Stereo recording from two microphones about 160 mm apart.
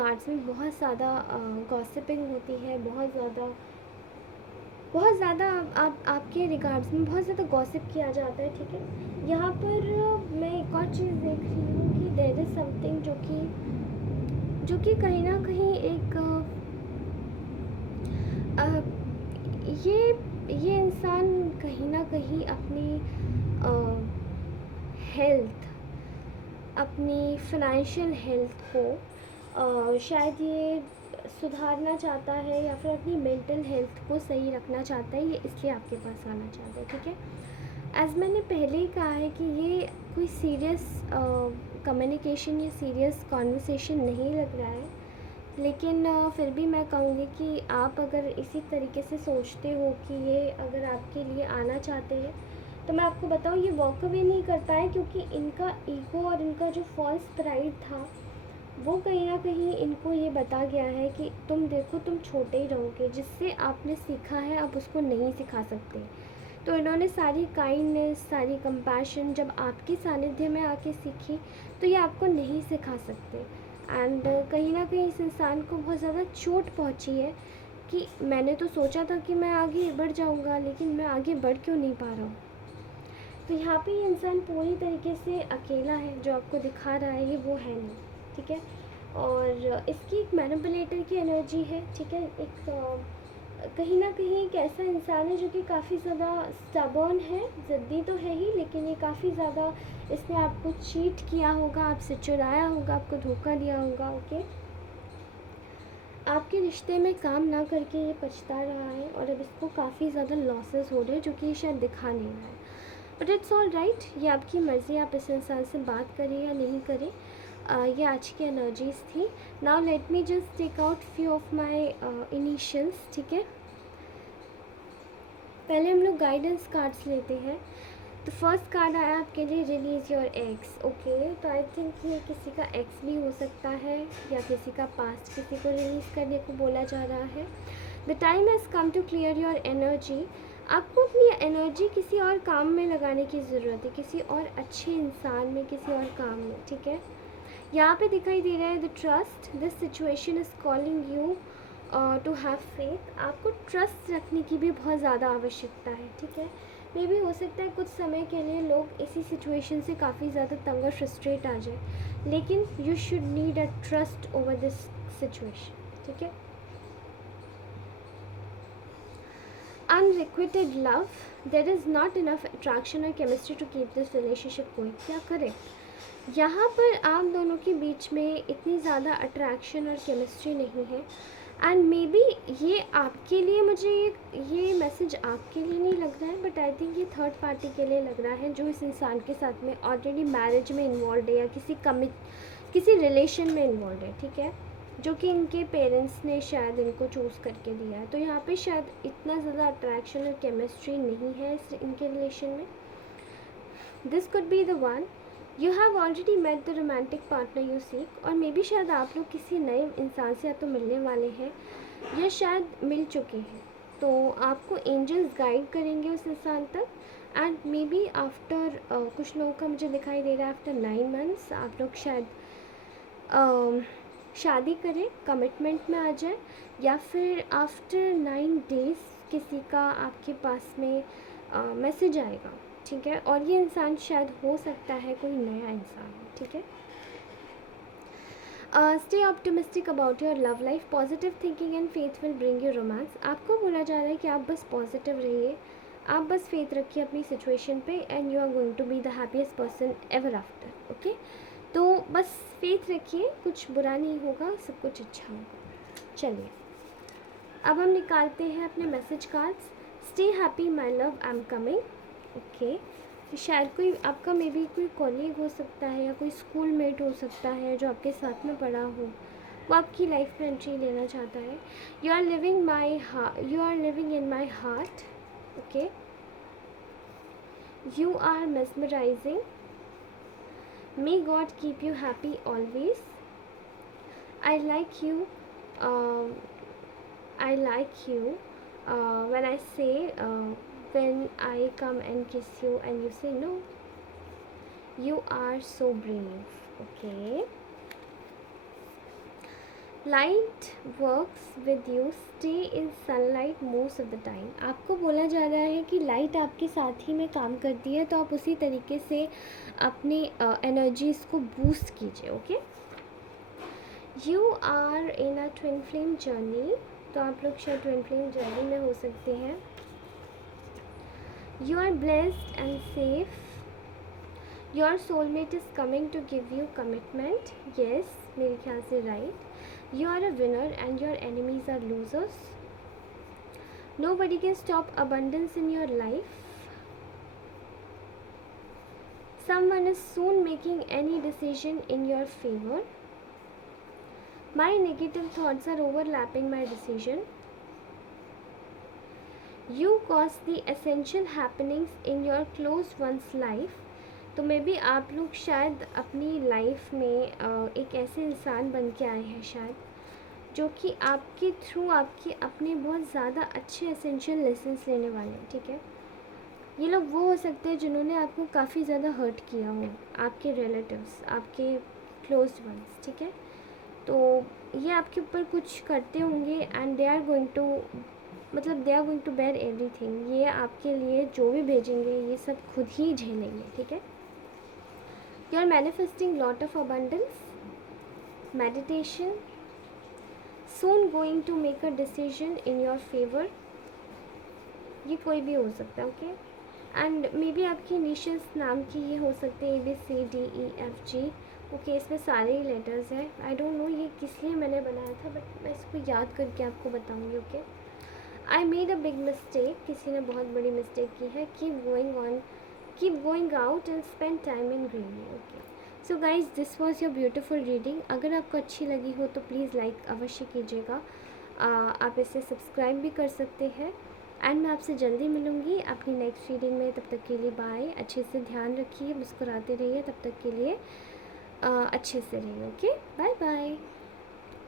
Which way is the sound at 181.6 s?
70° right (ahead or behind).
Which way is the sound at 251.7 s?
75° right (ahead or behind).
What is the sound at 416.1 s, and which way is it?
A woman's voice, 80° right.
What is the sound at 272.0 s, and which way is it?
A woman's voice, 70° right (ahead or behind).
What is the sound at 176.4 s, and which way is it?
A woman's voice, 70° right (ahead or behind).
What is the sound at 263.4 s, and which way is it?
Speech, 55° right (ahead or behind).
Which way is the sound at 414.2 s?
85° right.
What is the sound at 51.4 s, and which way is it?
Speech, 65° right (ahead or behind).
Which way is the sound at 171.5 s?
75° right (ahead or behind).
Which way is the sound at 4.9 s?
60° right (ahead or behind).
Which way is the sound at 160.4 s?
70° right (ahead or behind).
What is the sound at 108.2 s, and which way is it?
A child's voice, 45° right (ahead or behind).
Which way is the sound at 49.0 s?
55° right (ahead or behind).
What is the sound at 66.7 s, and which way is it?
Speech, 60° right (ahead or behind).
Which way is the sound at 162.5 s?
65° right (ahead or behind).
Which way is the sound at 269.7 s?
70° right (ahead or behind).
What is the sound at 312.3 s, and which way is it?
Speech, 85° right.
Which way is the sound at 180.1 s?
60° right (ahead or behind).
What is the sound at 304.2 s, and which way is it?
A woman's voice, 65° right (ahead or behind).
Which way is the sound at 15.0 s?
90° right.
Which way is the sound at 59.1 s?
50° right (ahead or behind).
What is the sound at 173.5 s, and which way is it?
A woman's voice, 60° right (ahead or behind).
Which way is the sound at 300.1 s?
70° right (ahead or behind).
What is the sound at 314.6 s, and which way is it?
A woman's voice, 75° right (ahead or behind).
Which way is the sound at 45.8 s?
90° right.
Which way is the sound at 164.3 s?
65° right (ahead or behind).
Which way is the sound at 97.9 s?
45° right (ahead or behind).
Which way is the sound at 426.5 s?
65° right (ahead or behind).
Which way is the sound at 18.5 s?
75° right (ahead or behind).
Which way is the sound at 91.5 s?
55° right (ahead or behind).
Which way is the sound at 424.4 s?
85° right.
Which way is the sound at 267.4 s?
75° right (ahead or behind).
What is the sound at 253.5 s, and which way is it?
Speech, 65° right (ahead or behind).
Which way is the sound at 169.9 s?
70° right (ahead or behind).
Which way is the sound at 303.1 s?
65° right (ahead or behind).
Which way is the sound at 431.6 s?
70° right (ahead or behind).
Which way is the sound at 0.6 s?
65° right (ahead or behind).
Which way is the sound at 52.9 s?
50° right (ahead or behind).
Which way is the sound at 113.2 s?
90° right.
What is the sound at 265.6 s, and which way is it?
Speech, 65° right (ahead or behind).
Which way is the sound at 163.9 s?
80° right.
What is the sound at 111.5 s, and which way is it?
Speech, 75° right (ahead or behind).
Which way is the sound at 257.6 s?
90° right.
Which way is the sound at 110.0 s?
50° right (ahead or behind).